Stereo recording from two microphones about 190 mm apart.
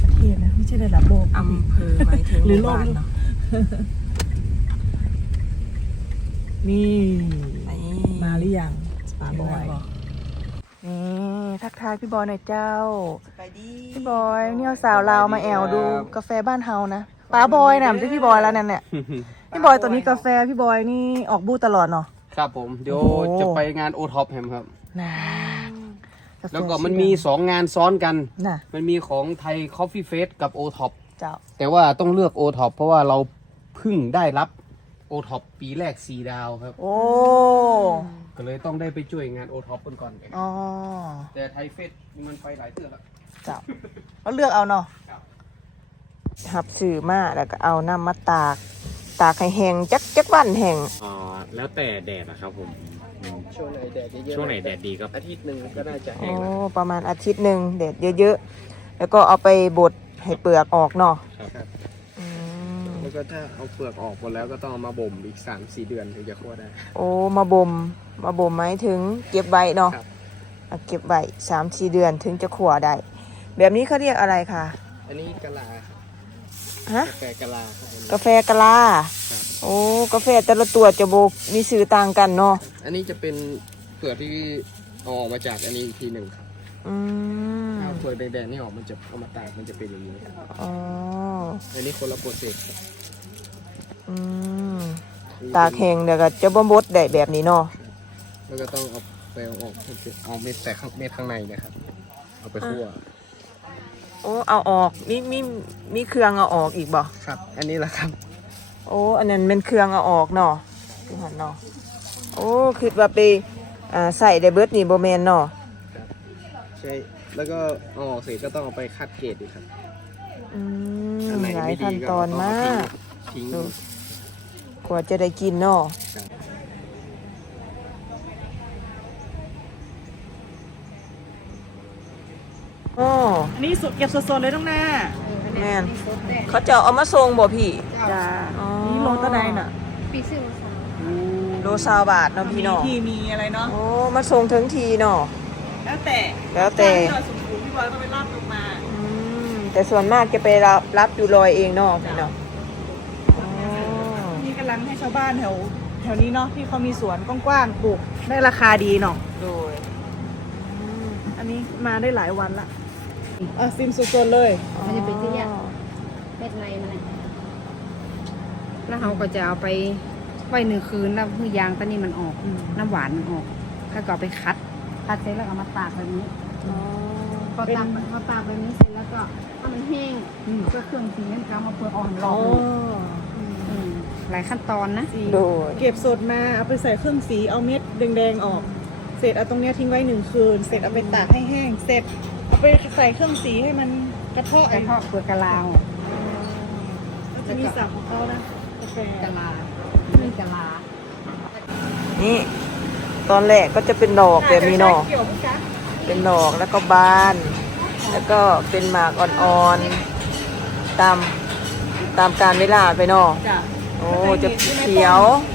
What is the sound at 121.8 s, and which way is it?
Speech, centre (ahead or behind).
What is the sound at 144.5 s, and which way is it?
Speech, centre (ahead or behind).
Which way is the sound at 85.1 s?
30° right (ahead or behind).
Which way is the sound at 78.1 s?
Centre (ahead or behind).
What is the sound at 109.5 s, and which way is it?
Speech, 5° left (ahead or behind).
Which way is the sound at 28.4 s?
25° right (ahead or behind).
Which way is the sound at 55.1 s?
20° left (ahead or behind).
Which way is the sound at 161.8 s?
15° left (ahead or behind).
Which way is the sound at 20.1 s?
20° right (ahead or behind).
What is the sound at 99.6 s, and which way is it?
Speech, 10° right (ahead or behind).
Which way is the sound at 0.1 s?
Centre (ahead or behind).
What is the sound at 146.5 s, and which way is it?
Speech, centre (ahead or behind).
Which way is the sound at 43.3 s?
Centre (ahead or behind).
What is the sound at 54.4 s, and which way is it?
Speech, 30° right (ahead or behind).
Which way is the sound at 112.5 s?
10° left (ahead or behind).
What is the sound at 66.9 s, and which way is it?
Speech, 5° left (ahead or behind).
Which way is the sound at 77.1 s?
35° right (ahead or behind).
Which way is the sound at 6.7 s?
30° left (ahead or behind).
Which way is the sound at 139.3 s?
10° right (ahead or behind).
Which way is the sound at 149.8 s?
Centre (ahead or behind).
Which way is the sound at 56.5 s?
5° left (ahead or behind).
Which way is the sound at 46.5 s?
5° left (ahead or behind).